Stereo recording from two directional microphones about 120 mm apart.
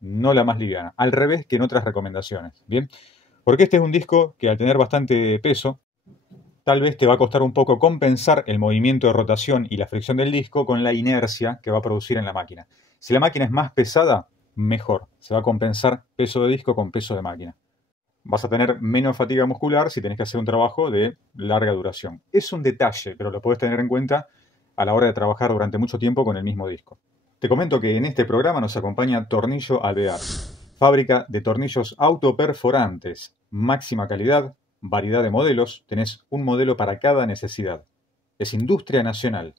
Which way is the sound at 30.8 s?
40° left (ahead or behind).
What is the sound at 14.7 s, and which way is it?
Speech, 50° left (ahead or behind).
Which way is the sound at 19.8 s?
35° left (ahead or behind).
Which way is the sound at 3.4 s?
90° left.